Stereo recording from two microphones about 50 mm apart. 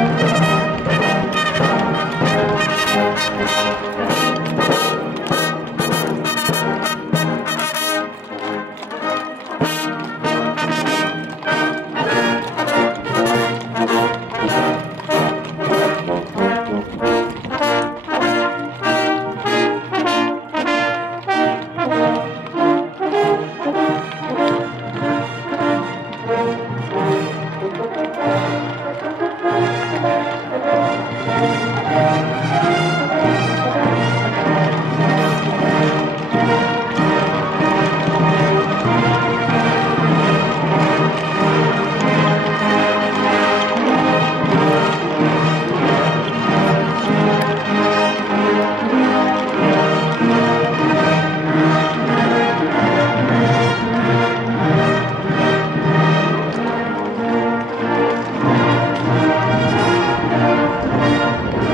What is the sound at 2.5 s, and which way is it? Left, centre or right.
Brass instrument, left.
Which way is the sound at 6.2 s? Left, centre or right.
Left.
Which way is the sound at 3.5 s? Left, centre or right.
Left.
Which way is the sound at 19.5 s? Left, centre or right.
Left.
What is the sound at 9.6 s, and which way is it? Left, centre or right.
Music, left.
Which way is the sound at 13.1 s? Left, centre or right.
Left.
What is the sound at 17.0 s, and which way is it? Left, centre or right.
Brass instrument, left.